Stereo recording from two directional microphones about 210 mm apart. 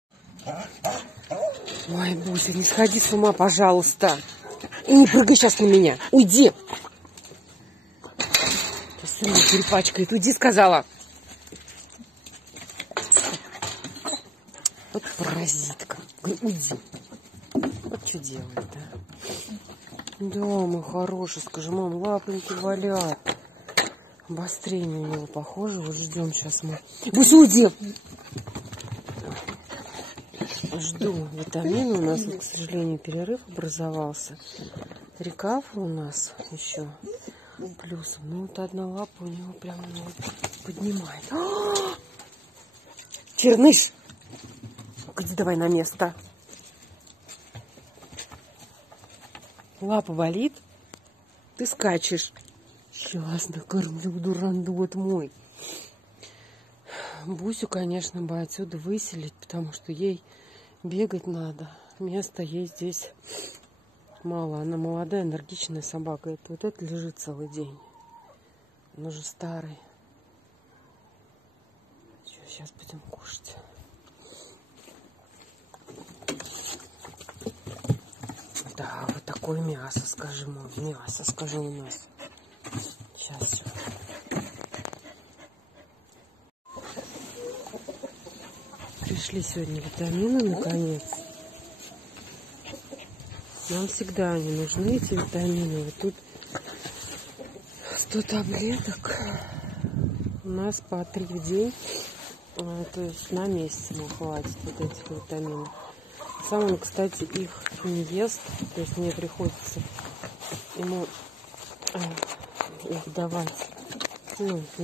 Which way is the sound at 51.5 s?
10° right (ahead or behind).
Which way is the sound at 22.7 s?
10° right (ahead or behind).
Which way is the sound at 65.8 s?
Centre (ahead or behind).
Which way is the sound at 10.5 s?
Centre (ahead or behind).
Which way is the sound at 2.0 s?
10° right (ahead or behind).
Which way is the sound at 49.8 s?
10° right (ahead or behind).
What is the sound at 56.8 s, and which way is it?
A woman's voice, centre (ahead or behind).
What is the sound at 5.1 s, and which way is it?
Speech, 20° right (ahead or behind).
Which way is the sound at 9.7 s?
10° right (ahead or behind).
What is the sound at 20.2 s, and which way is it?
Speech, 10° right (ahead or behind).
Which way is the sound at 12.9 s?
Centre (ahead or behind).